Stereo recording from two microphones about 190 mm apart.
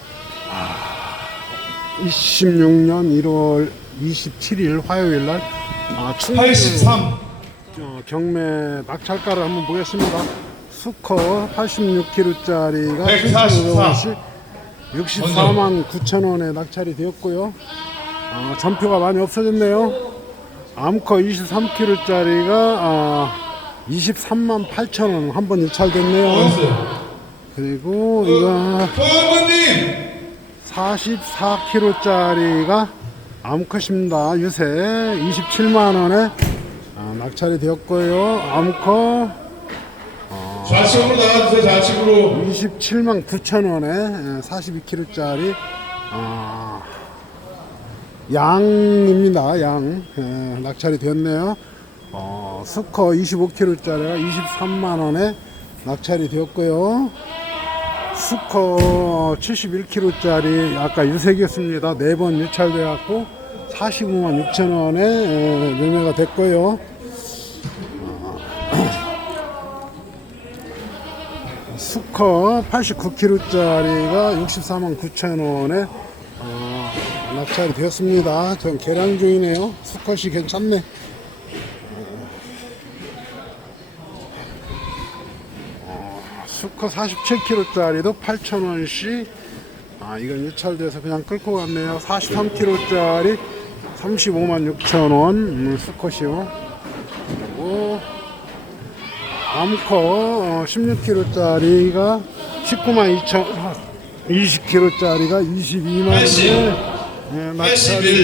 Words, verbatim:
이십육 년 일월 이십칠일 화요일 날 아, 팔십삼 어, 경매 낙찰가를 한번 보겠습니다. 수컷 팔십육 킬로그램짜리가 백사십사 원씩 육십사만 구천 원에 낙찰이 되었고요. 어, 전표가 많이 없어졌네요. 암컷 이십삼 킬로그램짜리가 어, 이십삼만 팔천 원 한 번 입찰됐네요. 그리고 이거 사십사 킬로그램짜리가 암컷입니다. 유세 이십칠만 원에 어, 낙찰이 되었고요. 암컷 어, 좌측으로 나와주세요. 좌측으로 이십칠만 구천 원에 사십이 킬로그램짜리 어, 양입니다. 양 예, 낙찰이 되었네요. 어, 수컷 이십오 킬로그램짜리가 이십삼만 원에 낙찰이 되었고요. 수컷 칠십일 킬로그램짜리 아까 유색이었습니다. 네 번 유찰되었고 사십오만 육천 원에 매매가 됐고요. 어, 수컷 팔십구 킬로그램짜리가 육십사만 구천 원에 어, 낙찰이 되었습니다. 전 개량 중이네요. 수컷이 괜찮네. 수컷 사십칠 킬로그램짜리도 팔천 원씩 아 이건 유찰돼서 그냥 끌고 갔네요. 사십삼 킬로그램짜리 삼십오만 육천 원 음, 수컷이요. 그리고 암컷 어, 십육 킬로그램짜리가 십구만 이천 원, 이십 킬로그램짜리가 이십이만 원에 네, 낙찰이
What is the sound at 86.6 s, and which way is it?
Speech, 10° left (ahead or behind).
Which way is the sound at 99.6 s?
10° left (ahead or behind).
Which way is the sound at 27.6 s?
15° left (ahead or behind).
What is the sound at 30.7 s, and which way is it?
Speech, 5° left (ahead or behind).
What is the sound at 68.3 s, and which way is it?
Goat, 25° left (ahead or behind).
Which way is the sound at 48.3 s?
20° left (ahead or behind).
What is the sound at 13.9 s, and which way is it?
Speech, 15° left (ahead or behind).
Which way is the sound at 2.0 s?
10° right (ahead or behind).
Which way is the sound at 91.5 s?
10° left (ahead or behind).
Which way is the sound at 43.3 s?
10° left (ahead or behind).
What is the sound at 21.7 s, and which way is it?
Speech, 10° left (ahead or behind).